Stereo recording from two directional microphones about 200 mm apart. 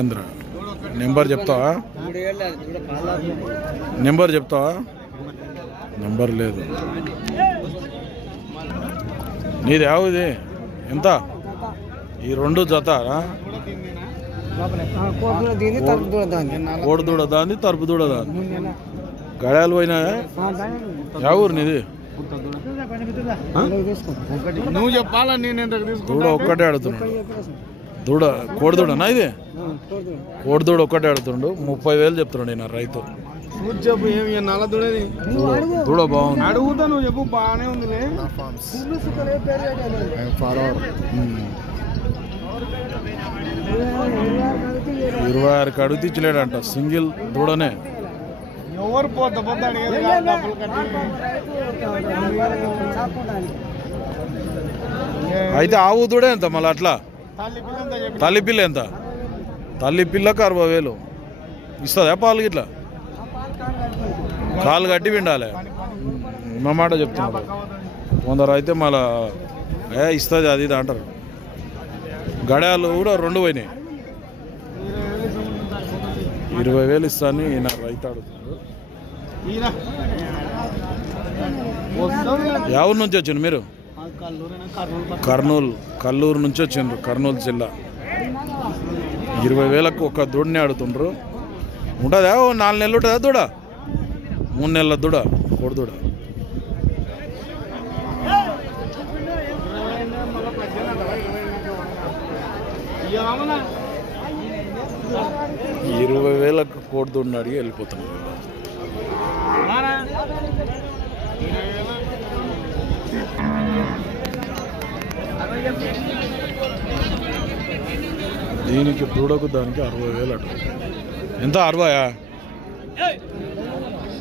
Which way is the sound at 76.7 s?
10° left (ahead or behind).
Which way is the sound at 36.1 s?
25° right (ahead or behind).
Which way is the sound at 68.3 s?
20° right (ahead or behind).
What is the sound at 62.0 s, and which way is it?
Speech, 5° right (ahead or behind).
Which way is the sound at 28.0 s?
5° right (ahead or behind).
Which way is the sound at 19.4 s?
20° right (ahead or behind).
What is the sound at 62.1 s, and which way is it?
A man's voice, 5° right (ahead or behind).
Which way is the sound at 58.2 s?
5° right (ahead or behind).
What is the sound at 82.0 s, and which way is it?
A man's voice, 5° right (ahead or behind).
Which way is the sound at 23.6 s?
50° right (ahead or behind).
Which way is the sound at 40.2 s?
50° right (ahead or behind).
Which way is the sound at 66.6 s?
20° right (ahead or behind).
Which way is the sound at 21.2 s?
20° right (ahead or behind).